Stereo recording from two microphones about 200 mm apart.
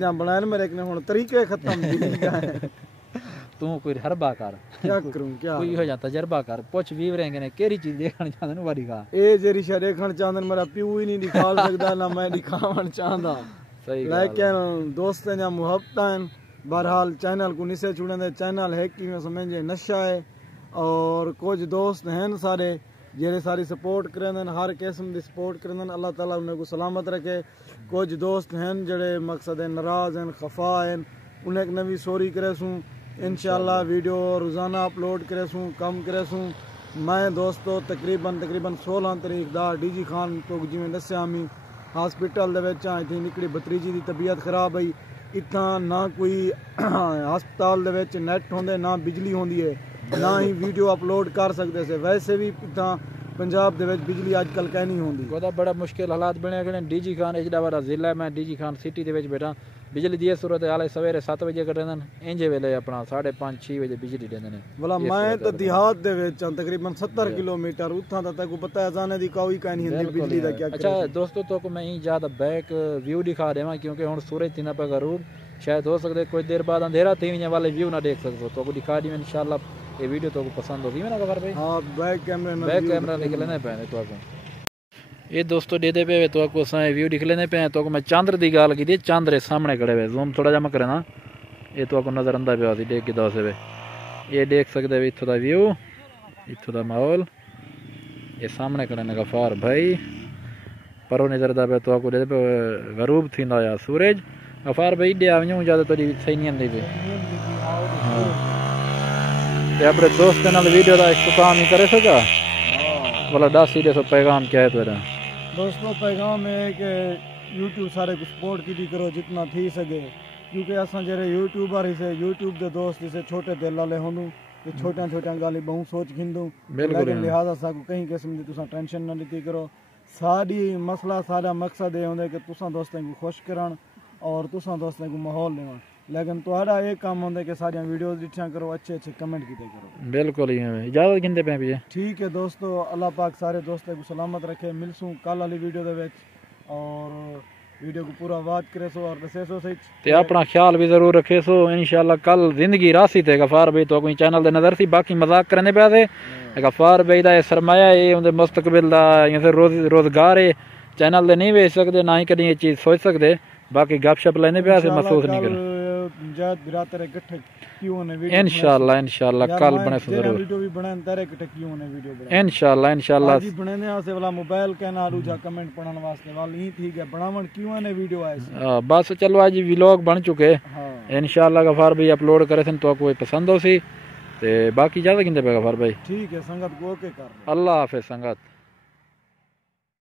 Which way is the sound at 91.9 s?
Centre (ahead or behind).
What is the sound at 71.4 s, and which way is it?
Speech, centre (ahead or behind).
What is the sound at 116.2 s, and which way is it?
Speech, 15° left (ahead or behind).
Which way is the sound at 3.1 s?
Centre (ahead or behind).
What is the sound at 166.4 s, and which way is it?
Speech, 15° left (ahead or behind).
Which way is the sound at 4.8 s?
20° left (ahead or behind).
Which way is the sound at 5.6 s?
Centre (ahead or behind).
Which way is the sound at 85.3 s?
Centre (ahead or behind).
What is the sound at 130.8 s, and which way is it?
Speech, 15° left (ahead or behind).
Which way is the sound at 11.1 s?
Centre (ahead or behind).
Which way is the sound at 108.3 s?
40° left (ahead or behind).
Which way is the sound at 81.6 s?
15° left (ahead or behind).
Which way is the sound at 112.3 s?
70° left (ahead or behind).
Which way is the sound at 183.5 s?
20° left (ahead or behind).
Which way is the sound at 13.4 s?
Centre (ahead or behind).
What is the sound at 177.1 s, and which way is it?
Speech, 20° left (ahead or behind).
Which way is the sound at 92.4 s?
10° left (ahead or behind).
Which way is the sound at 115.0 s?
65° left (ahead or behind).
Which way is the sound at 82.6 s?
Centre (ahead or behind).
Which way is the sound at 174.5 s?
10° left (ahead or behind).